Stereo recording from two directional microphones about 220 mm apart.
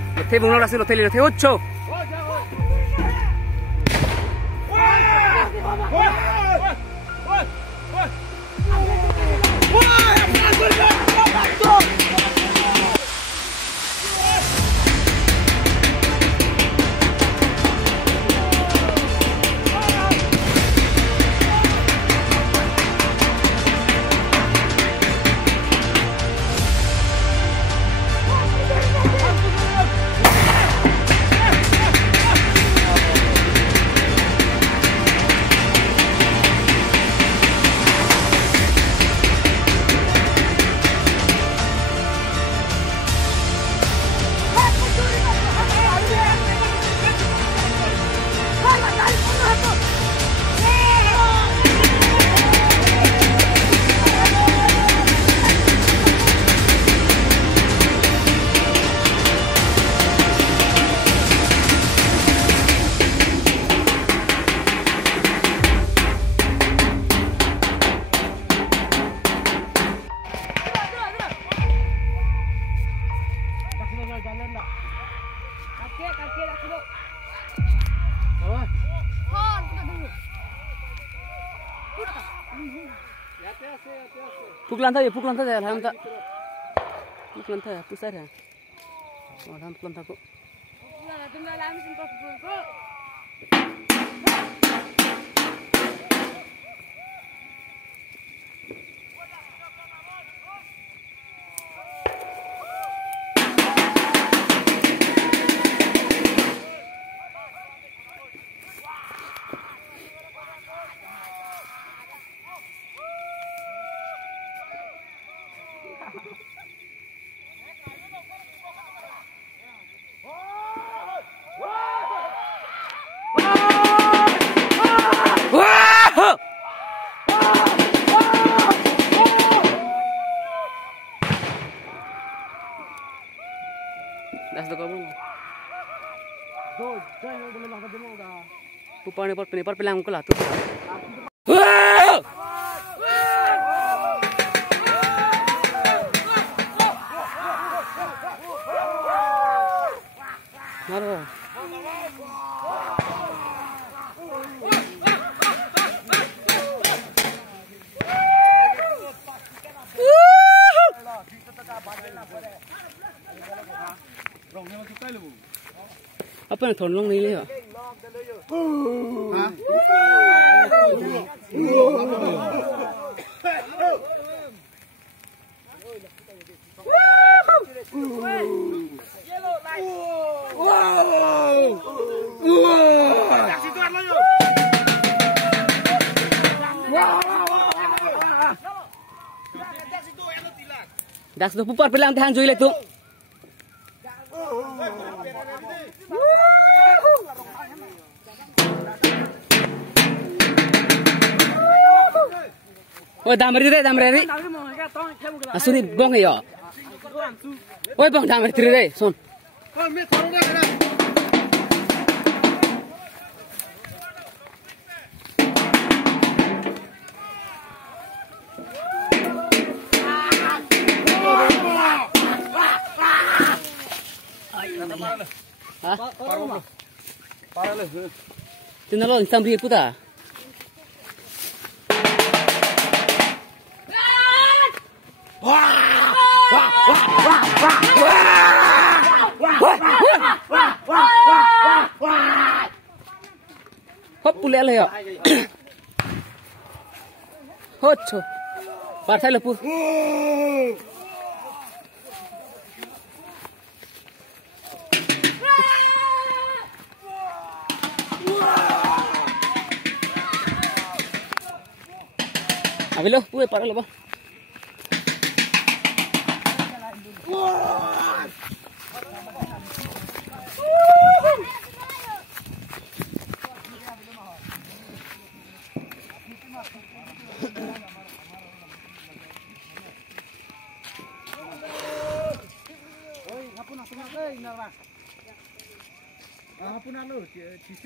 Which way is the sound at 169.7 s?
50° left (ahead or behind).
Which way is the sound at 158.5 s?
40° right (ahead or behind).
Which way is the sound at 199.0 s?
40° left (ahead or behind).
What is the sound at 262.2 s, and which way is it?
Drum, 40° right (ahead or behind).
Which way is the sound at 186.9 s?
50° left (ahead or behind).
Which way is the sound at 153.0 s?
35° right (ahead or behind).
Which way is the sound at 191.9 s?
25° right (ahead or behind).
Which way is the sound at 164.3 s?
5° right (ahead or behind).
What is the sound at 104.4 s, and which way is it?
Music, 25° right (ahead or behind).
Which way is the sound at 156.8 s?
35° left (ahead or behind).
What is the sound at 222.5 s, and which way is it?
Battle cry, 25° left (ahead or behind).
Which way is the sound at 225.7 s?
35° right (ahead or behind).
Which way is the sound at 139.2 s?
5° right (ahead or behind).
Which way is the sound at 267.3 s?
30° right (ahead or behind).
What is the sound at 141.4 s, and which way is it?
Groan, 20° right (ahead or behind).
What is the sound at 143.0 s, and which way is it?
Run, 45° left (ahead or behind).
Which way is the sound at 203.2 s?
25° right (ahead or behind).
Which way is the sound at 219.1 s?
45° right (ahead or behind).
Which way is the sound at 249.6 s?
35° right (ahead or behind).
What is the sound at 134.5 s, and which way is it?
Sheep, centre (ahead or behind).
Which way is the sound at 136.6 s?
15° right (ahead or behind).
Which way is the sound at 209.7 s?
50° left (ahead or behind).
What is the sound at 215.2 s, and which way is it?
Drum, 25° left (ahead or behind).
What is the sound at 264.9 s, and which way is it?
Music, 50° right (ahead or behind).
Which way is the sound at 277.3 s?
20° left (ahead or behind).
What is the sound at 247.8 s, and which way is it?
Speech, 15° right (ahead or behind).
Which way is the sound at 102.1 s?
35° left (ahead or behind).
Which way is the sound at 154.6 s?
45° left (ahead or behind).